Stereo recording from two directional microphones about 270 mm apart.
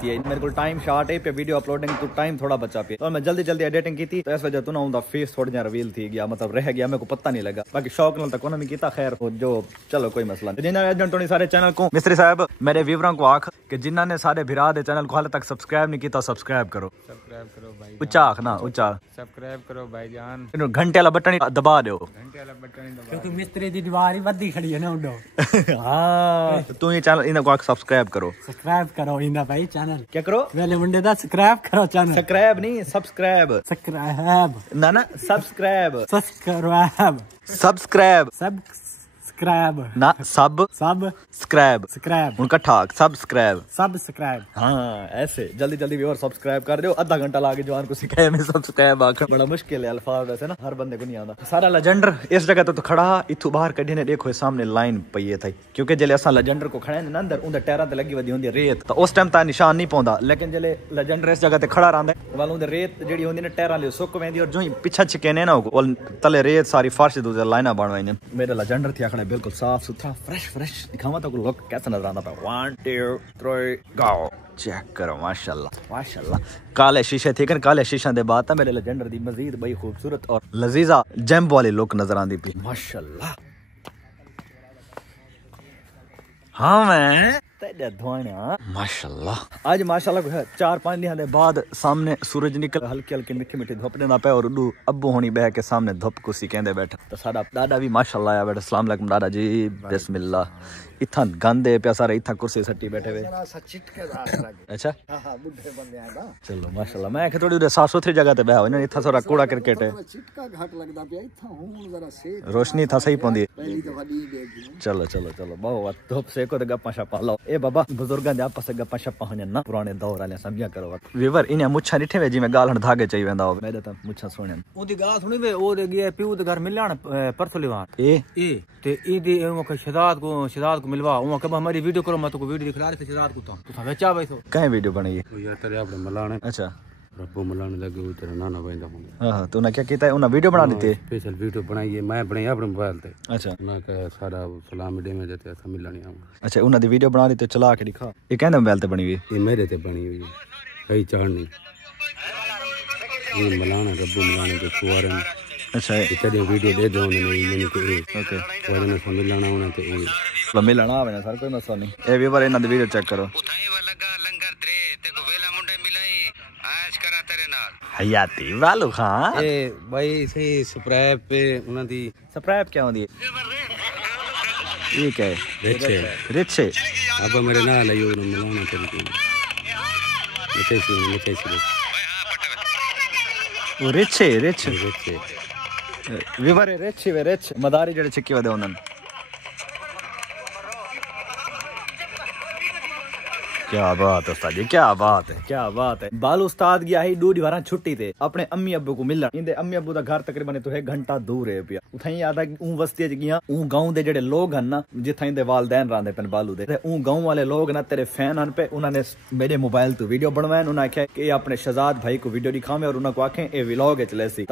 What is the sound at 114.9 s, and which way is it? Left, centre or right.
Speech, centre.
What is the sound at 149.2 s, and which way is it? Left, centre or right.
Speech, left.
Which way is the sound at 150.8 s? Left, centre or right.
Left.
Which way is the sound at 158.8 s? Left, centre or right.
Left.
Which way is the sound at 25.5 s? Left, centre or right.
Right.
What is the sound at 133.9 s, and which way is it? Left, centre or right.
Speech, centre.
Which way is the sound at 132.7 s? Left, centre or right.
Left.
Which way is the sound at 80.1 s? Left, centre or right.
Right.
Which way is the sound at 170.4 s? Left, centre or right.
Left.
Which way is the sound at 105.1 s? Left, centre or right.
Right.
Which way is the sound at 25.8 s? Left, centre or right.
Centre.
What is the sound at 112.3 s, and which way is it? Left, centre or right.
Speech, centre.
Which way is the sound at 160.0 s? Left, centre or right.
Right.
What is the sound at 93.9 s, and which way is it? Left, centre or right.
Speech, right.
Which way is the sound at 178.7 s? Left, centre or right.
Centre.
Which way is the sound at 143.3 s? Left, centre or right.
Right.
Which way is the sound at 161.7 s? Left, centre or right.
Right.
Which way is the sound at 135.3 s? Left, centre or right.
Right.